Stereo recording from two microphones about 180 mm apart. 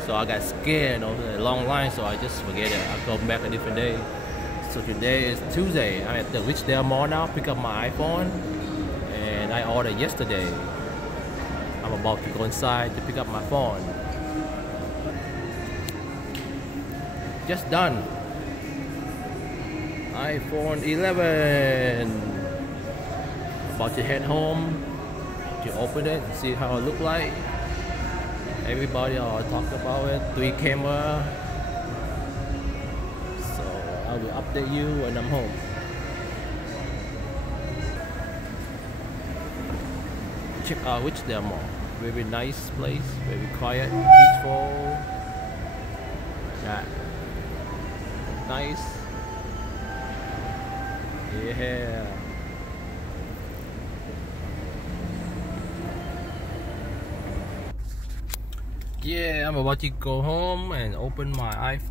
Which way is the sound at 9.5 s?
10° left (ahead or behind).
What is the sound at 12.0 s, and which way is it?
Speech, 15° left (ahead or behind).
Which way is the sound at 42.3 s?
5° left (ahead or behind).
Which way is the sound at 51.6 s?
10° left (ahead or behind).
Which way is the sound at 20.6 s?
5° left (ahead or behind).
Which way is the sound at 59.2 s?
5° left (ahead or behind).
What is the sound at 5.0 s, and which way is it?
Speech, 15° left (ahead or behind).